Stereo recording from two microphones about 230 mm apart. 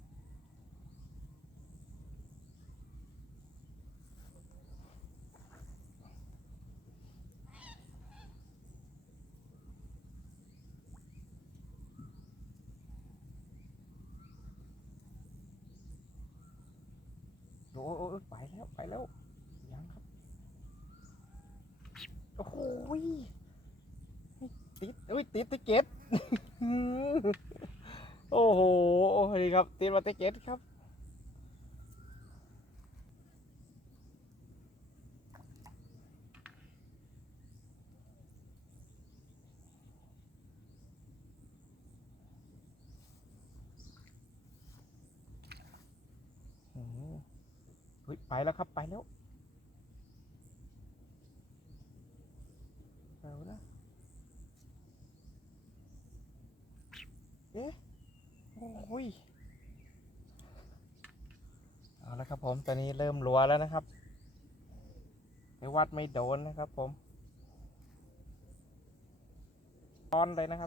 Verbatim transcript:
โอ้โหไปแล้วไปแล้วยังครับโอ้โหติดอุ้ยติดตะเก็ดโอ้โหนี่ครับติดมาตะเก็ดครับไปแล้วครับไปแล้วเอาละเอ๊ะโอ้ยเอาละครับผมตอนนี้เริ่มรัวแล้วนะครับไม่วัดไม่โดนนะครับผมตอนเลยนะครับ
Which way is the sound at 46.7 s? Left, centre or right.
Left.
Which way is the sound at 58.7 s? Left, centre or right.
Left.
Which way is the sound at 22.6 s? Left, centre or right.
Left.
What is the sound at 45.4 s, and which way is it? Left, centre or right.
Biting, right.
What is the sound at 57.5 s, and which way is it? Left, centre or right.
Speech, left.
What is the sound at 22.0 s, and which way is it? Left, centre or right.
Wild animals, centre.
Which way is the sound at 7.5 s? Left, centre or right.
Centre.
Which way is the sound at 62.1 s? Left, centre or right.
Centre.